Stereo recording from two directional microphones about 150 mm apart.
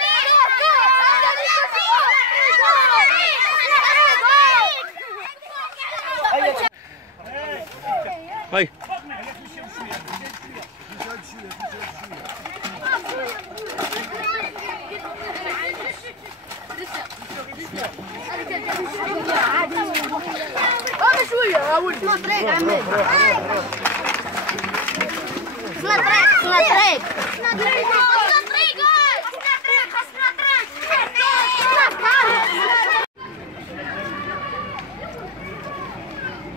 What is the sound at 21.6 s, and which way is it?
Speech, 10° right (ahead or behind).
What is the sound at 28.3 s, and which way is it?
Children playing, 30° left (ahead or behind).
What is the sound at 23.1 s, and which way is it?
Speech, 45° right (ahead or behind).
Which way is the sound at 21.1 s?
15° right (ahead or behind).